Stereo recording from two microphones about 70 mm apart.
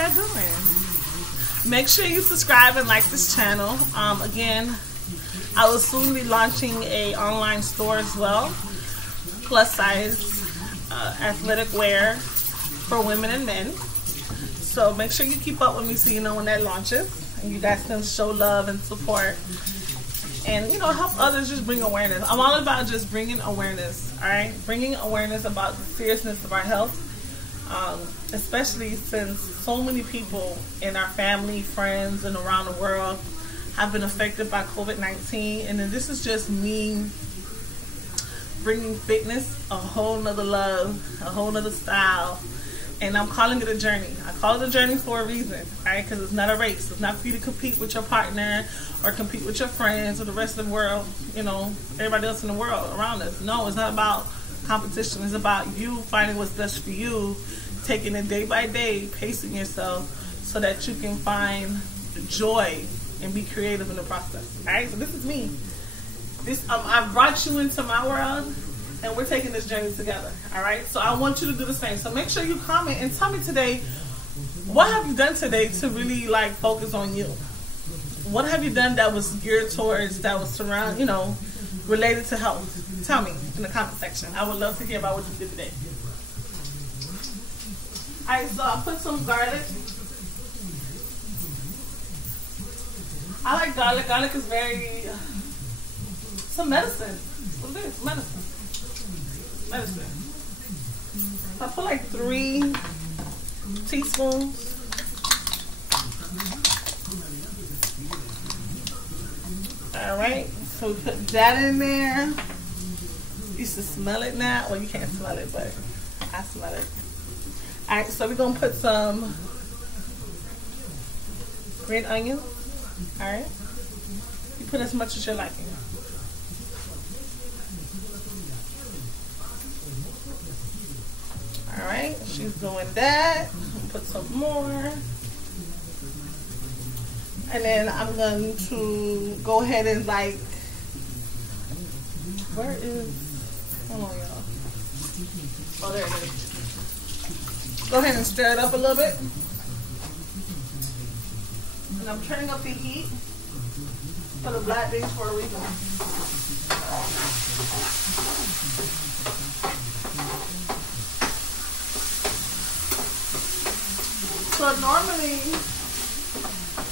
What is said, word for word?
doing? Make sure you subscribe and like this channel. Um, again, I will soon be launching a online store as well. Plus size uh, athletic wear for women and men. So make sure you keep up with me so you know when that launches. And you guys can show love and support. And, you know, help others just bring awareness. I'm all about just bringing awareness, all right? Bringing awareness about the seriousness of our health, um, especially since so many people in our family, friends, and around the world have been affected by COVID nineteen. And then this is just me bringing fitness a whole nother love, a whole nother style. And I'm calling it a journey. I call it a journey for a reason, right? Because it's not a race. It's not for you to compete with your partner or compete with your friends or the rest of the world, you know, everybody else in the world around us. No, it's not about competition. It's about you finding what's best for you, taking it day by day, pacing yourself so that you can find joy and be creative in the process, all right? So this is me. This um, I brought you into my world. And we're taking this journey together, all right? So I want you to do the same. So make sure you comment and tell me today, what have you done today to really, like, focus on you? What have you done that was geared towards, that was surround, you know, related to health? Tell me in the comment section. I would love to hear about what you did today. All right, so I put some garlic. I like garlic. Garlic is very, some medicine. What is it? Medicine. Medicine. So I put like three teaspoons. All right, so we put that in there. You used to smell it now. Well, you can't smell it, but I smell it. All right, so we're gonna put some green onion. All right, you put as much as you're liking. All right, she's doing that. Put some more. And then I'm going to go ahead and, like, where is, hold on, y'all. Oh, there it is. Go ahead and stir it up a little bit. And I'm turning up the heat for the black beans for a reason. So normally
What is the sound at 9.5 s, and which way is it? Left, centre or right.
A woman's voice, centre.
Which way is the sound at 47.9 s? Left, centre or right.
Centre.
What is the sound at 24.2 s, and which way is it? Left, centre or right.
Speech, centre.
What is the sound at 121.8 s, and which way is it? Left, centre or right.
Speech, centre.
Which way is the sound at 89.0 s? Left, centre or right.
Centre.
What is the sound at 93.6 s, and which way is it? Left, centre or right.
Speech, centre.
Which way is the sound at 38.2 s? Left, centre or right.
Centre.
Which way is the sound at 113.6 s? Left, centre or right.
Centre.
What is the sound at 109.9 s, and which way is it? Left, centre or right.
Speech, centre.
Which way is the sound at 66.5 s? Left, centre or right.
Centre.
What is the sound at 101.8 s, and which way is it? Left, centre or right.
Stir, centre.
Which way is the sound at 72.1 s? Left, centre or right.
Left.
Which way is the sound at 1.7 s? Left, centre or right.
Centre.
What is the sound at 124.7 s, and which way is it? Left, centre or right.
Speech, centre.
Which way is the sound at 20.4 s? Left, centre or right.
Centre.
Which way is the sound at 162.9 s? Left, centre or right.
Centre.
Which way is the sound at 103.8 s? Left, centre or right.
Centre.